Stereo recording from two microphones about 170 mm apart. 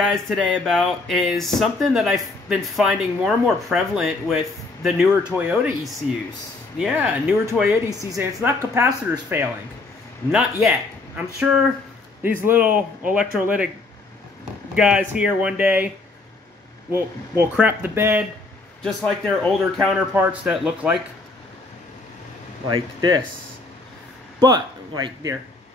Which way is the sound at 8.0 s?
20° right (ahead or behind).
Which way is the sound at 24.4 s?
25° right (ahead or behind).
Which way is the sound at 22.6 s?
25° right (ahead or behind).